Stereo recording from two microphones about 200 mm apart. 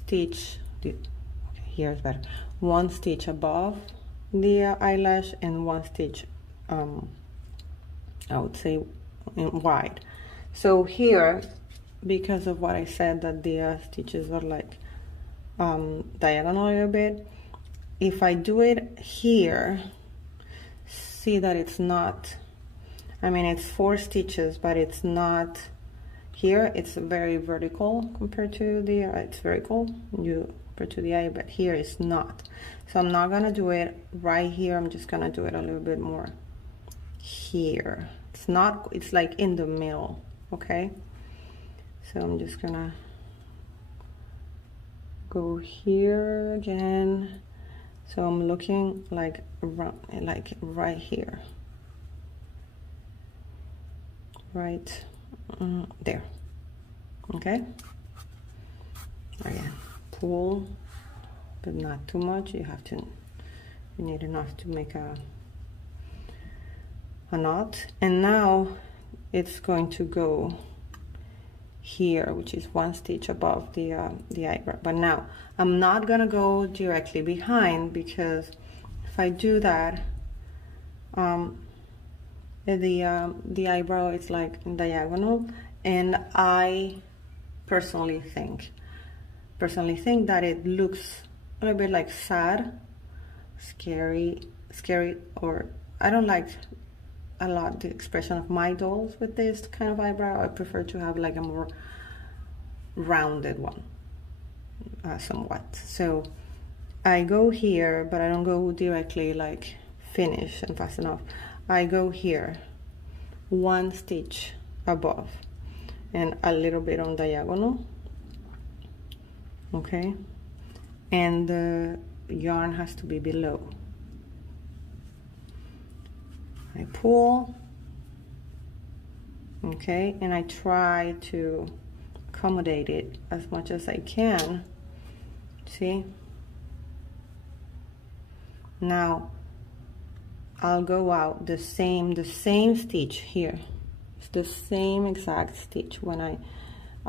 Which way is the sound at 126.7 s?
45° left (ahead or behind).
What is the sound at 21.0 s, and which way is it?
Speech, 35° left (ahead or behind).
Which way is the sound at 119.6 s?
35° left (ahead or behind).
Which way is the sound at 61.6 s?
40° left (ahead or behind).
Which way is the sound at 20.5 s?
35° left (ahead or behind).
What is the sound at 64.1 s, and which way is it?
Speech, 45° left (ahead or behind).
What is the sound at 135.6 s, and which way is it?
Speech, 40° left (ahead or behind).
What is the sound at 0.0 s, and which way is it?
Speech, 40° left (ahead or behind).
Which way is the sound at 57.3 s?
35° left (ahead or behind).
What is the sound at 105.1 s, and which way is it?
A woman's voice, 45° left (ahead or behind).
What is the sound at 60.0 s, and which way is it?
Speech, 35° left (ahead or behind).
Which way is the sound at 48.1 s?
35° left (ahead or behind).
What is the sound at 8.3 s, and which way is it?
Speech, 35° left (ahead or behind).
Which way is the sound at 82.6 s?
40° left (ahead or behind).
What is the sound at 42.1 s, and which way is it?
Speech, 40° left (ahead or behind).